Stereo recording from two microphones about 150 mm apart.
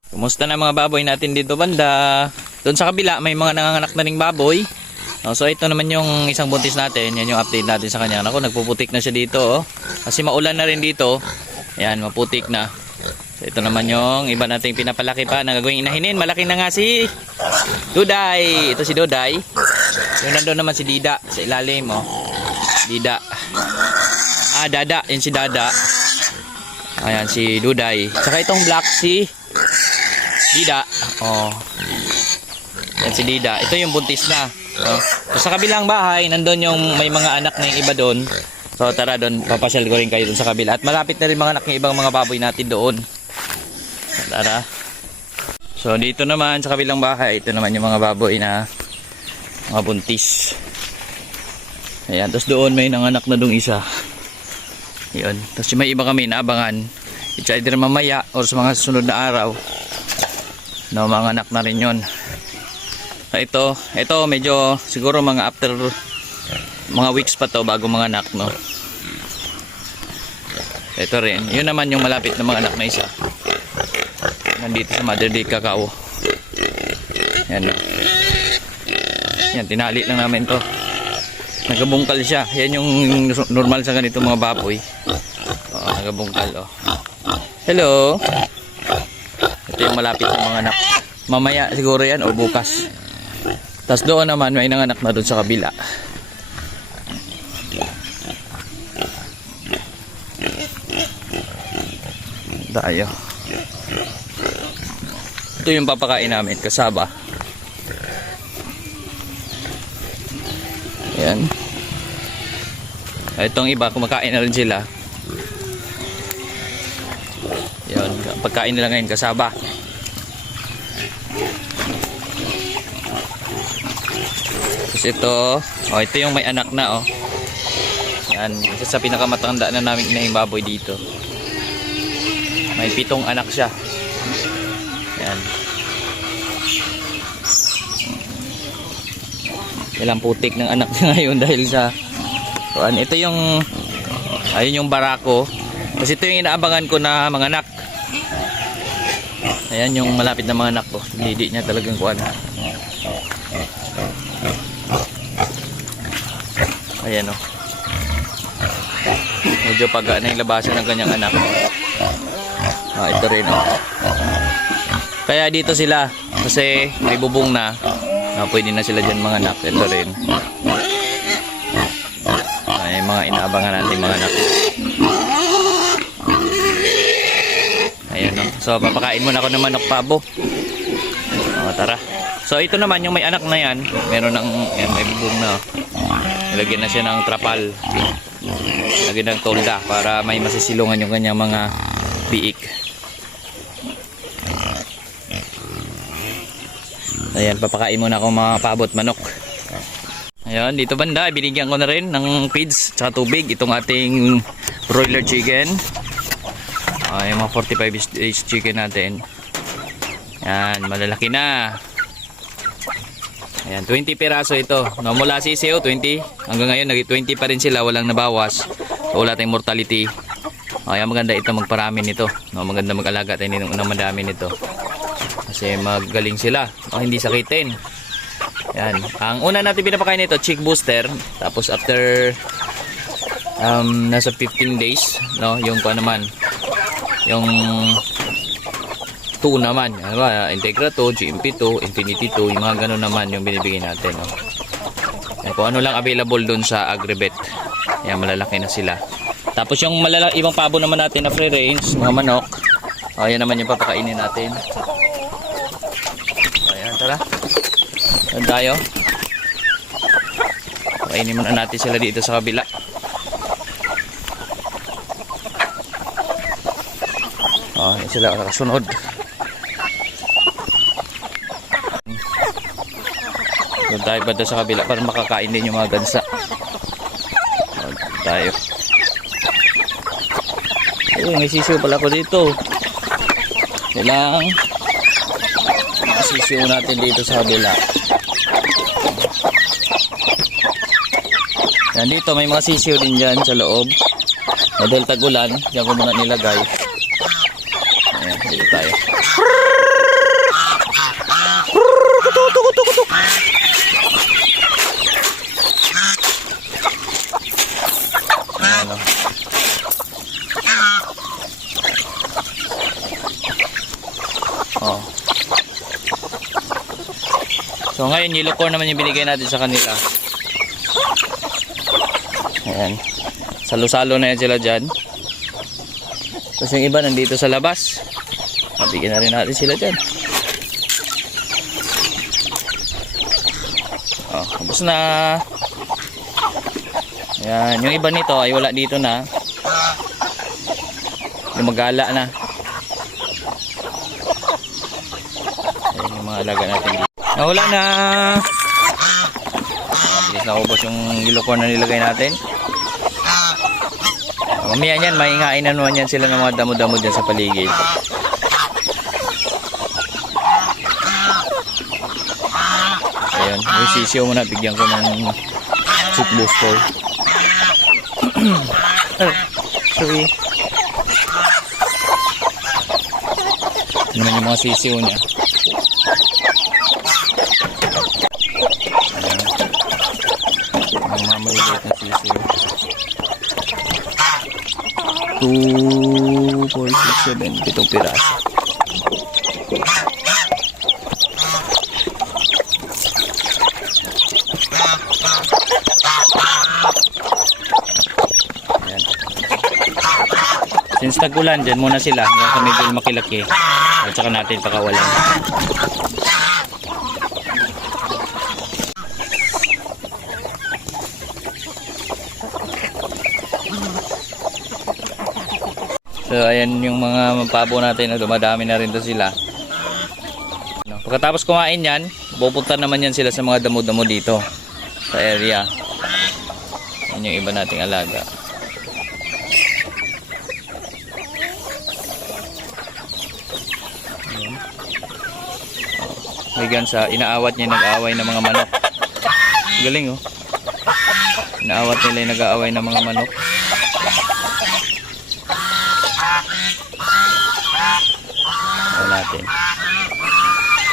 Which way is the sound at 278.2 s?
10° right (ahead or behind).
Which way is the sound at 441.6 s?
Centre (ahead or behind).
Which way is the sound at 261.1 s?
Centre (ahead or behind).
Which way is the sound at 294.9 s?
40° right (ahead or behind).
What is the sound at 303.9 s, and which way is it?
Chicken, 20° right (ahead or behind).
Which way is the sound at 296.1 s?
30° right (ahead or behind).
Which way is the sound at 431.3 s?
70° right (ahead or behind).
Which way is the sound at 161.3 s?
85° right.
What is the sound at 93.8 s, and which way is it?
Speech, 30° right (ahead or behind).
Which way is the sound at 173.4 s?
15° right (ahead or behind).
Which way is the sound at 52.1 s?
30° right (ahead or behind).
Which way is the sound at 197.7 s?
30° left (ahead or behind).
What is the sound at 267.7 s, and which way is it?
Speech, 20° right (ahead or behind).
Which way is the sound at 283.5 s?
30° right (ahead or behind).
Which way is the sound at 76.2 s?
70° right (ahead or behind).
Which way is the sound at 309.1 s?
50° right (ahead or behind).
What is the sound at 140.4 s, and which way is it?
Speech, 40° right (ahead or behind).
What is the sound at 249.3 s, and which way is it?
Speech, 45° right (ahead or behind).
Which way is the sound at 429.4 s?
80° right.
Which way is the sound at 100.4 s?
90° left.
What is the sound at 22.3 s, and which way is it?
Dog, 40° left (ahead or behind).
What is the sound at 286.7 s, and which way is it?
Speech, 25° right (ahead or behind).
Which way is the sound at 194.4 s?
40° right (ahead or behind).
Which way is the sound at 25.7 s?
20° left (ahead or behind).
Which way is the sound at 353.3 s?
25° right (ahead or behind).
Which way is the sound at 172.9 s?
15° right (ahead or behind).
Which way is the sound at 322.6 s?
5° left (ahead or behind).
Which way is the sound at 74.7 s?
Centre (ahead or behind).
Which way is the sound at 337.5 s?
Centre (ahead or behind).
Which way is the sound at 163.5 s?
15° left (ahead or behind).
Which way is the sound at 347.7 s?
10° right (ahead or behind).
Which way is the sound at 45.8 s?
5° right (ahead or behind).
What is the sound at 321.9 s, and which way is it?
Chicken, 5° right (ahead or behind).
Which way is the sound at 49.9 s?
50° right (ahead or behind).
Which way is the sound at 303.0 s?
15° right (ahead or behind).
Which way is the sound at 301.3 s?
25° right (ahead or behind).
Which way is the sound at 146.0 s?
15° right (ahead or behind).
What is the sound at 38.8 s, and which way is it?
Speech, 10° right (ahead or behind).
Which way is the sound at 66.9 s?
10° right (ahead or behind).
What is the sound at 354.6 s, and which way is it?
Speech, centre (ahead or behind).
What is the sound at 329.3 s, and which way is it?
Speech, centre (ahead or behind).